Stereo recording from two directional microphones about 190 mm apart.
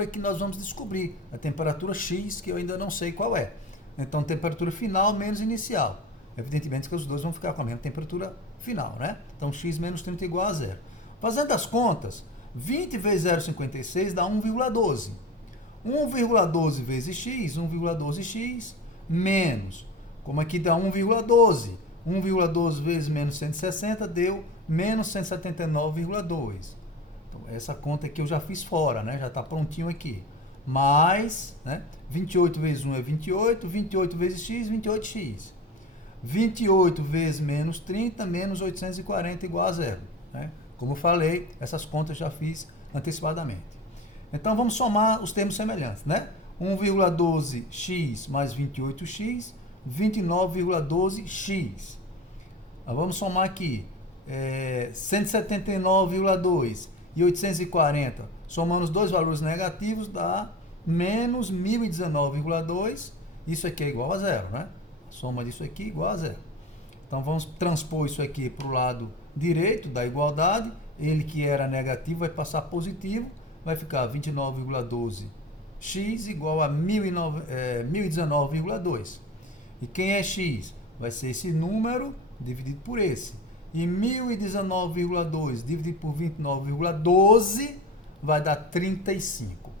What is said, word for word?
é que nós vamos descobrir, a temperatura X, que eu ainda não sei qual é. Então, temperatura final menos inicial. Evidentemente que os dois vão ficar com a mesma temperatura final, né? Então, X menos trinta igual a zero. Fazendo as contas, vinte vezes zero vírgula cinquenta e seis dá um vírgula doze. um vírgula doze vezes X, um vírgula doze x, menos, como aqui dá um vírgula doze. um vírgula doze vezes menos cento e sessenta deu menos cento e setenta e nove vírgula dois. Então, essa conta aqui eu já fiz fora, né? Já está prontinho aqui. Mais, né? vinte e oito vezes um é vinte e oito, vinte e oito vezes x, vinte e oito x. vinte e oito vezes menos trinta, menos oitocentos e quarenta igual a zero. Né? Como eu falei, essas contas já fiz antecipadamente. Então, vamos somar os termos semelhantes, né? um vírgula doze x mais vinte e oito x, vinte e nove vírgula doze x. Nós vamos somar aqui é, cento e setenta e nove vírgula dois e oitocentos e quarenta. Somando os dois valores negativos, dá menos mil e dezenove vírgula dois. Isso aqui é igual a zero, né? A soma disso aqui é igual a zero. Então, vamos transpor isso aqui para o lado direito da igualdade. Ele que era negativo vai passar positivo. Vai ficar vinte e nove vírgula doze x igual a mil e dezenove vírgula dois. E quem é x? Vai ser esse número dividido por esse. E mil e dezenove vírgula dois dividido por vinte e nove vírgula doze vai dar trinta e cinco.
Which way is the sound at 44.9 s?
40° left (ahead or behind).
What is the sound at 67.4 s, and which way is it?
Speech, 40° left (ahead or behind).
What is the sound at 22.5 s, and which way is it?
Speech, 45° left (ahead or behind).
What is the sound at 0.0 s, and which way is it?
Speech, 45° left (ahead or behind).